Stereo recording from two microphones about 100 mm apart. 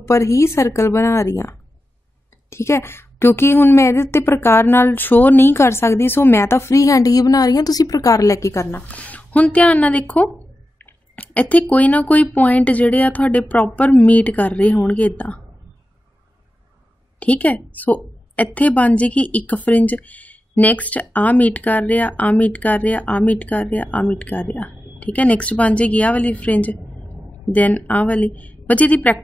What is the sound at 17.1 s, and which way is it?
A woman's voice, 15° left (ahead or behind).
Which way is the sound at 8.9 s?
15° left (ahead or behind).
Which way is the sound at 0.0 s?
30° left (ahead or behind).